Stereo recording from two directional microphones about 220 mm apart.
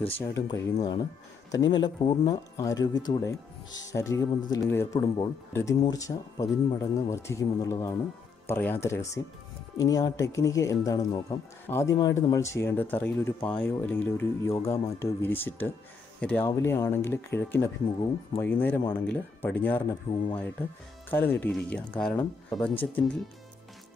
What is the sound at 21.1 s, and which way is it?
Speech, 10° left (ahead or behind).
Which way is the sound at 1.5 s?
20° left (ahead or behind).